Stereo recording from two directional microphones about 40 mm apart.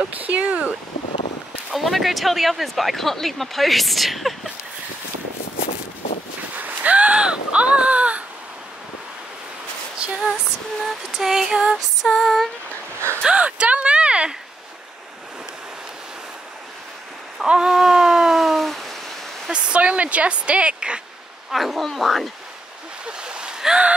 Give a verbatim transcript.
So cute. I want to go tell the others, but I can't leave my post. Oh, just another day of sun. Down there. Oh, they're so majestic. I want one.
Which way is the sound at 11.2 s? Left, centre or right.
Centre.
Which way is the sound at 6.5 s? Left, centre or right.
Right.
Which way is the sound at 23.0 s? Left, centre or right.
Right.